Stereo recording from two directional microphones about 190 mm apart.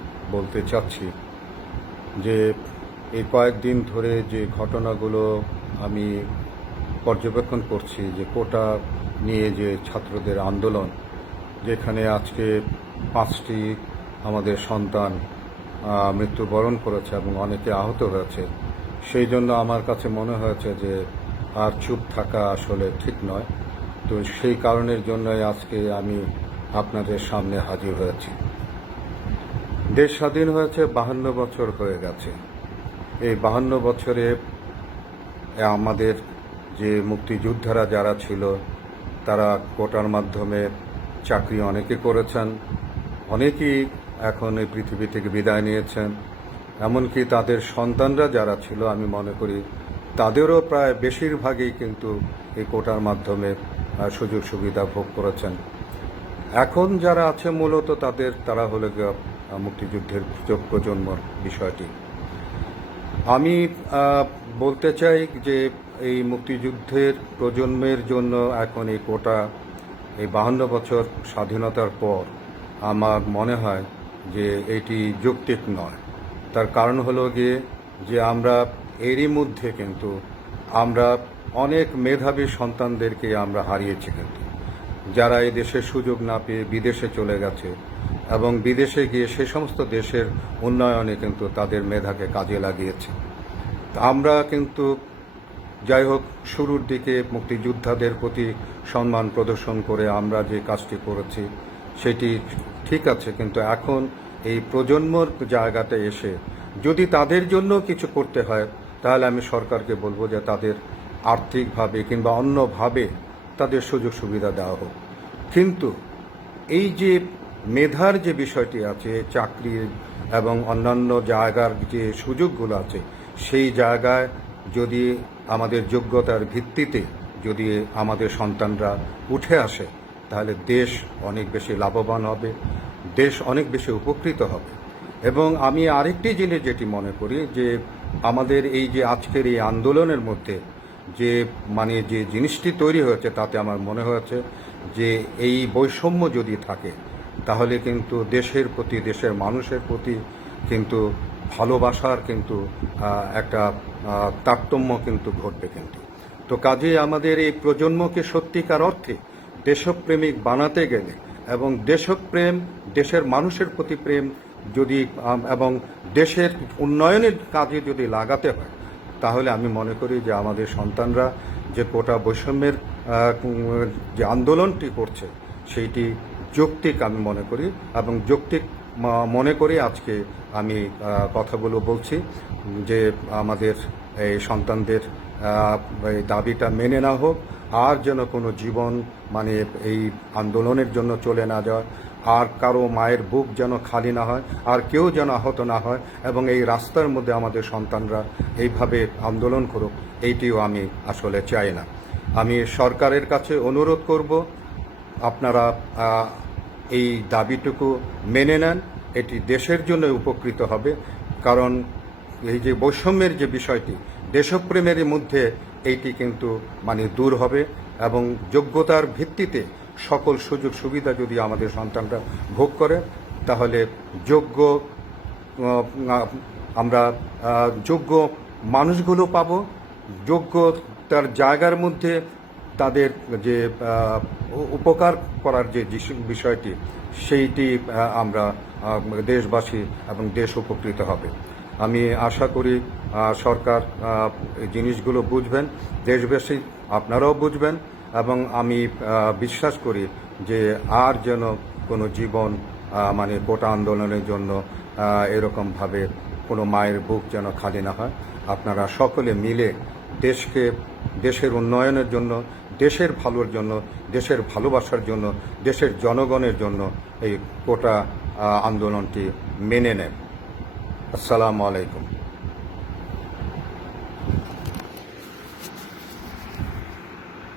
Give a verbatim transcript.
বলতে চাচ্ছি যে এই কয়েকদিন ধরে যে ঘটনাগুলো আমি পর্যবেক্ষণ করছি, যে কোটা নিয়ে যে ছাত্রদের আন্দোলন, যেখানে আজকে পাঁচটি আমাদের সন্তান মৃত্যুবরণ করেছে এবং অনেকে আহত হয়েছে, সেই জন্য আমার কাছে মনে হয়েছে যে আর চুপ থাকা আসলে ঠিক নয়। তো সেই কারণের জন্যই আজকে আমি আপনাদের সামনে হাজির হয়েছি। দেশ স্বাধীন হয়েছে বাহান্ন বছর হয়ে গেছে। এই বাহান্ন বছরে আমাদের যে মুক্তিযোদ্ধারা যারা ছিল, তারা কোটার মাধ্যমে চাকরি অনেকে করেছেন, অনেকেই এখন এই পৃথিবী থেকে বিদায় নিয়েছেন। এমনকি তাদের সন্তানরা যারা ছিল, আমি মনে করি তাদেরও প্রায় বেশিরভাগই কিন্তু এই কোটার মাধ্যমে সুযোগ সুবিধা ভোগ করেছেন। এখন যারা আছে মূলত তাদের তারা হলো মুক্তিযুদ্ধের প্রজন্মর বিষয়টি। আমি বলতে চাই যে এই মুক্তিযুদ্ধের প্রজন্মের জন্য এখন এই কোটা, এই বাহান্ন বছর স্বাধীনতার পর আমার মনে হয় যে এটি যৌক্তিক নয়। তার কারণ হলো গিয়ে যে আমরা এরই মধ্যে কিন্তু আমরা অনেক মেধাবী সন্তানদেরকে আমরা হারিয়েছি, কিন্তু যারা এই দেশের সুযোগ না পেয়ে বিদেশে চলে গেছে এবং বিদেশে গিয়ে সে সমস্ত দেশের উন্নয়নে কিন্তু তাদের মেধাকে কাজে লাগিয়েছে। আমরা কিন্তু যাই হোক শুরুর দিকে মুক্তিযোদ্ধাদের প্রতি সম্মান প্রদর্শন করে আমরা যে কাজটি করেছি সেটি ঠিক আছে, কিন্তু এখন এই প্রজন্মর জায়গাতে এসে যদি তাদের জন্য কিছু করতে হয়, তাহলে আমি সরকারকে বলবো যে তাদের আর্থিকভাবে কিংবা অন্যভাবে তাদের সুযোগ সুবিধা দেওয়া হোক। কিন্তু এই যে মেধার যে বিষয়টি আছে, চাকরির এবং অন্যান্য জায়গার যে সুযোগগুলো আছে, সেই জায়গায় যদি আমাদের যোগ্যতার ভিত্তিতে যদি আমাদের সন্তানরা উঠে আসে, তাহলে দেশ অনেক বেশি লাভবান হবে, দেশ অনেক বেশি উপকৃত হবে। এবং আমি আরেকটি জিনিস যেটি মনে করি যে আমাদের এই যে আজকের এই আন্দোলনের মধ্যে যে মানে যে জিনিসটি তৈরি হয়েছে, তাতে আমার মনে হয়েছে যে এই বৈষম্য যদি থাকে, তাহলে কিন্তু দেশের প্রতি, দেশের মানুষের প্রতি কিন্তু ভালোবাসার কিন্তু একটা তারতম্য কিন্তু ঘটবে। কিন্তু তো কাজেই আমাদের এই প্রজন্মকে সত্যিকার অর্থে দেশপ্রেমিক বানাতে গেলে এবং দেশপ্রেম, দেশের মানুষের প্রতি প্রেম যদি এবং দেশের উন্নয়নের কাজে যদি লাগাতে হয়, তাহলে আমি মনে করি যে আমাদের সন্তানরা যে কোটা বৈষম্যের যে আন্দোলনটি করছে সেইটি যৌক্তিক আমি মনে করি, এবং যৌক্তিক মনে করি আজকে আমি কথাগুলো বলছি যে আমাদের এই সন্তানদের এই দাবিটা মেনে না হোক, আর যেন কোনো জীবন মানে এই আন্দোলনের জন্য চলে না যায়, আর কারো মায়ের বুক যেন খালি না হয়, আর কেউ যেন আহত না হয়, এবং এই রাস্তার মধ্যে আমাদের সন্তানরা এইভাবে আন্দোলন করুক, এইটিও আমি আসলে চাই না। আমি সরকারের কাছে অনুরোধ করব, আপনারা এই দাবিটুকু মেনে নেন, এটি দেশের জন্য উপকৃত হবে। কারণ এই যে বৈষম্যের যে বিষয়টি, দেশপ্রেমের মধ্যে এইটি কিন্তু মানে দূর হবে, এবং যোগ্যতার ভিত্তিতে সকল সুযোগ সুবিধা যদি আমাদের সন্তানরা ভোগ করে, তাহলে যোগ্য আমরা যোগ্য মানুষগুলো পাব, যোগ্যতার জায়গার মধ্যে তাদের যে উপকার করার যে বিষয়টি, সেইটি আমরা দেশবাসী এবং দেশ উপকৃত হবে। আমি আশা করি সরকার জিনিসগুলো বুঝবেন, দেশবাসী আপনারাও বুঝবেন, এবং আমি বিশ্বাস করি যে আর যেন কোনো জীবন মানে কোটা আন্দোলনের জন্য এরকমভাবে কোনো মায়ের বুক যেন খালি না হয়। আপনারা সকলে মিলে দেশকে, দেশের উন্নয়নের জন্য, দেশের ভালোর জন্য, দেশের ভালোবাসার জন্য, দেশের জনগণের জন্য এই কোটা আন্দোলনটি মেনে নেন। আসসালামু আলাইকুম।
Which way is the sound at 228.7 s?
10° right (ahead or behind).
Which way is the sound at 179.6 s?
Centre (ahead or behind).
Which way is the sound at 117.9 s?
10° right (ahead or behind).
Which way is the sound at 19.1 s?
10° right (ahead or behind).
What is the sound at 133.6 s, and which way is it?
Speech, centre (ahead or behind).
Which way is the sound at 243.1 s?
10° right (ahead or behind).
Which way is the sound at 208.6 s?
10° right (ahead or behind).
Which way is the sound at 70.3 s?
10° right (ahead or behind).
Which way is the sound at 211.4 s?
5° left (ahead or behind).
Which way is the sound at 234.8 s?
5° left (ahead or behind).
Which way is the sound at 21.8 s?
10° right (ahead or behind).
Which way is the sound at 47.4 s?
10° right (ahead or behind).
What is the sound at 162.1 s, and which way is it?
A man's voice, centre (ahead or behind).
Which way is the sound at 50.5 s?
10° right (ahead or behind).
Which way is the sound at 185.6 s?
10° right (ahead or behind).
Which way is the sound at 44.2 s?
10° right (ahead or behind).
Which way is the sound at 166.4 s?
Centre (ahead or behind).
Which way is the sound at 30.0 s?
10° right (ahead or behind).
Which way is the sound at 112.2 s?
10° right (ahead or behind).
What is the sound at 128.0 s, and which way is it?
A man's voice, 10° right (ahead or behind).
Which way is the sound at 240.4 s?
Centre (ahead or behind).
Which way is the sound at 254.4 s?
10° right (ahead or behind).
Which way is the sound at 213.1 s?
Centre (ahead or behind).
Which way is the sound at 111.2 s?
10° left (ahead or behind).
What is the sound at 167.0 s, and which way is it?
A man's voice, 10° right (ahead or behind).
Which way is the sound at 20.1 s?
10° right (ahead or behind).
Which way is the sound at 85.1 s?
10° right (ahead or behind).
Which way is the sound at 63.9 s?
10° right (ahead or behind).